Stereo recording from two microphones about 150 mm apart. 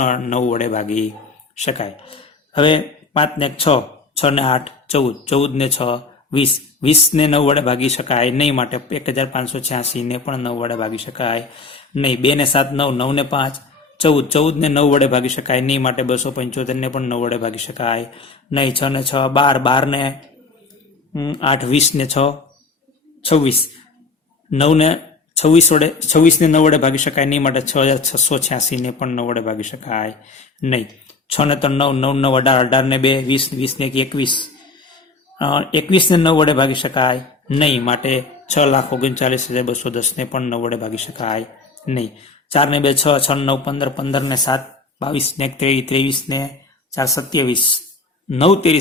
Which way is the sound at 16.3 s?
50° left (ahead or behind).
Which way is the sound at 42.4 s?
40° left (ahead or behind).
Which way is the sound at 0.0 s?
55° left (ahead or behind).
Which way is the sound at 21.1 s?
30° left (ahead or behind).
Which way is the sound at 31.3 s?
40° left (ahead or behind).